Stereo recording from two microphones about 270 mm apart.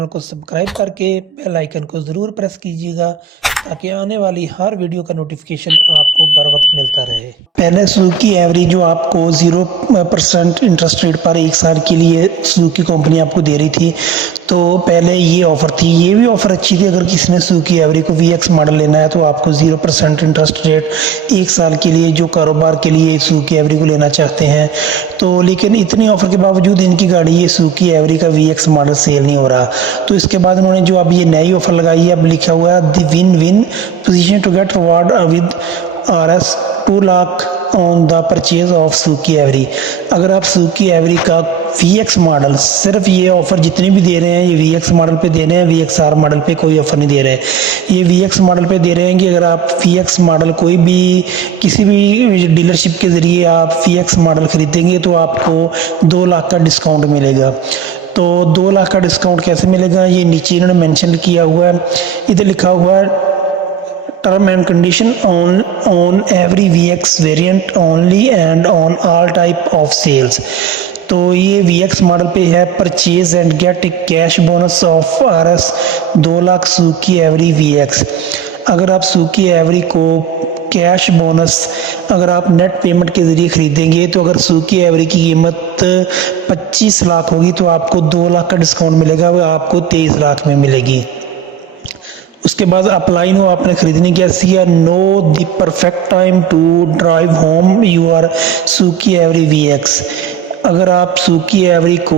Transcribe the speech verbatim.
को सब्सक्राइब करके bell icon को ज़रूर प्रेस कीजिएगा ताकि आने वाली हर वीडियो का नोटिफिकेशन आपको बर वक्त मिलता रहे। पहले सुजुकी एवरी जो आपको ज़ीरो परसेंट इंटरेस्ट रेट पर एक साल के लिए सुजुकी कंपनी आपको दे रही थी, तो पहले ये ऑफ़र थी, ये भी ऑफ़र अच्छी थी। अगर किसी ने सुजुकी एवरी को वी एक्स मॉडल लेना है तो आपको ज़ीरो परसेंट इंटरेस्ट रेट एक साल के लिए जो कारोबार के लिए सुजुकी एवरी को लेना चाहते हैं तो, लेकिन इतनी ऑफ़र के बावजूद इनकी गाड़ी ये सुजुकी एवरी का वी एक्स मॉडल सेल नहीं हो रहा। तो इसके बाद उन्होंने जो अब ये नई ऑफ़र लगाई है, अब लिखा हुआ है the win win position to get reward with R S to lakh on the purchase of Suzuki every. अगर आप सुजुकी एवरी का वी एक्स मॉडल, सिर्फ ये ऑफ़र जितने भी दे रहे हैं ये वी एक्स मॉडल पे दे रहे हैं, वी एक्स आर मॉडल पे कोई ऑफ़र नहीं दे रहे हैं। ये वी एक्स मॉडल पे दे रहे हैं कि अगर आप वी एक्स मॉडल कोई भी किसी भी डीलरशिप के ज़रिए आप वी एक्स मॉडल ख़रीदेंगे तो आपको दो लाख का डिस्काउंट मिलेगा। तो दो लाख का डिस्काउंट कैसे मिलेगा, ये नीचे इन्होंने मेंशन किया हुआ है, इधर लिखा हुआ है term and condition on on every we x variant only and on all type of sales. तो ये वी एक्स मॉडल पे है purchase and gate A cash bonus of R S दो lakh Suzuki every we x. अगर आप Suzuki every को cash bonus अगर आप नेट पेमेंट के ज़रिए ख़रीदेंगे तो अगर सुजुकी एवरी की कीमत पच्चीस लाख होगी तो आपको दो लाख का डिस्काउंट मिलेगा, वो आपको तेईस लाख में मिलेगी। उसके बाद अप्लाई नो आपने खरीदनी कैसी है, know the perfect time to drive home your Suzuki every we x. अगर आप सुजुकी एवरी को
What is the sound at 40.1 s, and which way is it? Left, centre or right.
A man's voice, right.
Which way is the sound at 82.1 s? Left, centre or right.
Right.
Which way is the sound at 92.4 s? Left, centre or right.
Right.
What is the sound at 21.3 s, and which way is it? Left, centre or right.
A man's voice, right.